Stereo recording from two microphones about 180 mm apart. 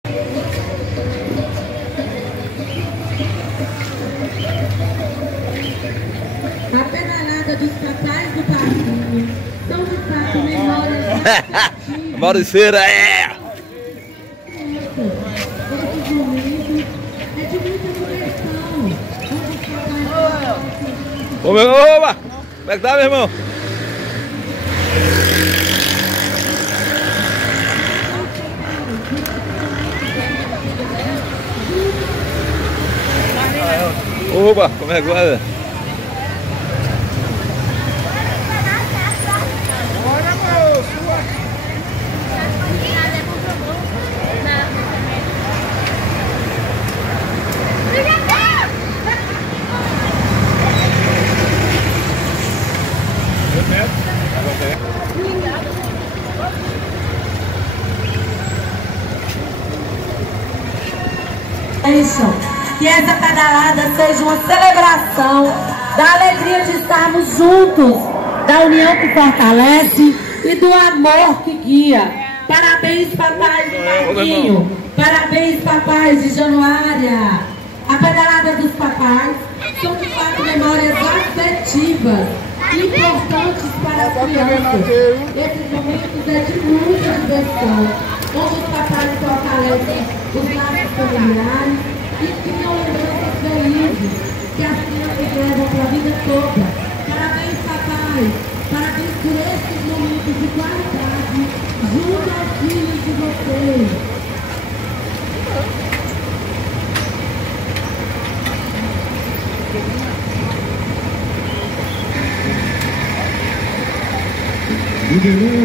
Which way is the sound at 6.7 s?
80° left.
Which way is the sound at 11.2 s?
Centre (ahead or behind).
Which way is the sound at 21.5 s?
5° left (ahead or behind).